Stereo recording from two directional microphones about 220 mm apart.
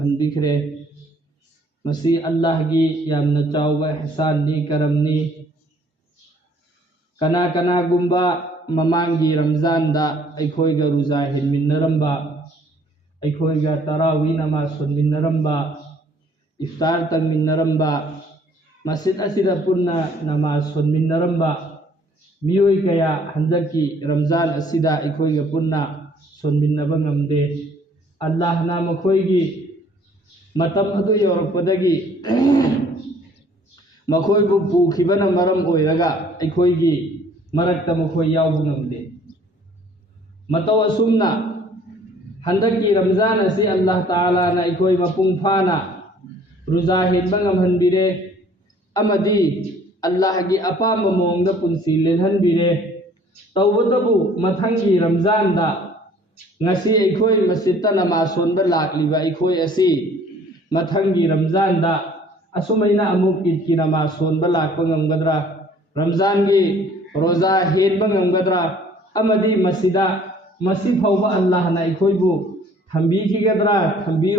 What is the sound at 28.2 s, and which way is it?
A man's voice, 20° left (ahead or behind).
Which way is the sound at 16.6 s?
20° left (ahead or behind).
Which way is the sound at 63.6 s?
20° left (ahead or behind).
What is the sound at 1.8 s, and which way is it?
A man's voice, 20° left (ahead or behind).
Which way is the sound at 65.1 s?
20° left (ahead or behind).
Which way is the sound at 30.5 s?
20° left (ahead or behind).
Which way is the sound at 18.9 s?
15° left (ahead or behind).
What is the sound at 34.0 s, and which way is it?
A man's voice, 15° left (ahead or behind).